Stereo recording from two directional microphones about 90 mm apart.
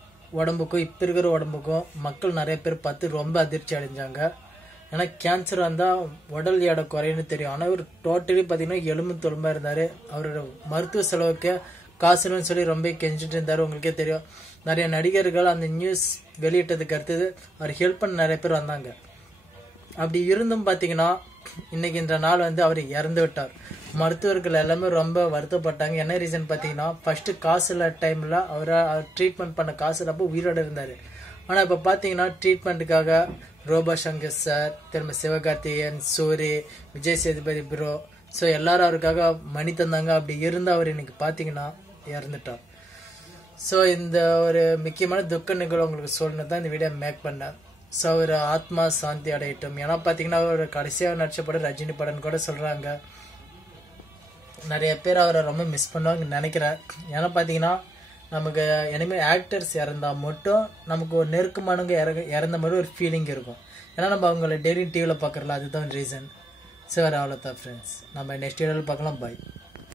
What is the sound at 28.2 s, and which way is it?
Speech, 10° left (ahead or behind).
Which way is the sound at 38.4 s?
Centre (ahead or behind).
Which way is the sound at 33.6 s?
5° left (ahead or behind).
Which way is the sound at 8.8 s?
25° left (ahead or behind).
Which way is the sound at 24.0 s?
25° left (ahead or behind).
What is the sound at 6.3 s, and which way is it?
A man's voice, centre (ahead or behind).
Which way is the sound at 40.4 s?
20° left (ahead or behind).